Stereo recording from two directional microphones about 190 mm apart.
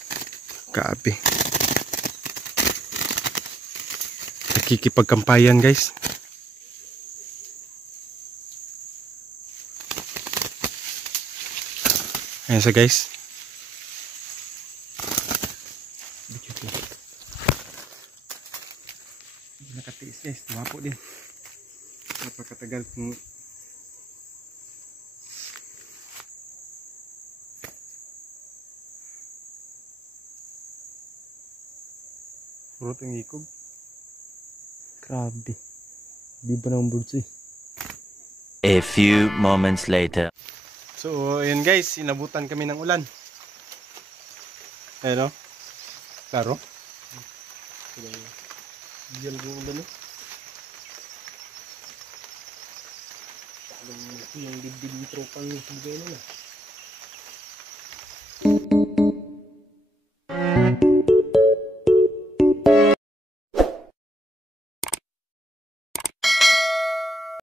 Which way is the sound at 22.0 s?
Centre (ahead or behind).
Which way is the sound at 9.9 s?
10° right (ahead or behind).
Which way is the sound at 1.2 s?
40° left (ahead or behind).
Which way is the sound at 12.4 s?
Centre (ahead or behind).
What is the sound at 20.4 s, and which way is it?
Cricket, centre (ahead or behind).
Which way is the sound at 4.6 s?
25° left (ahead or behind).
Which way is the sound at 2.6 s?
70° left (ahead or behind).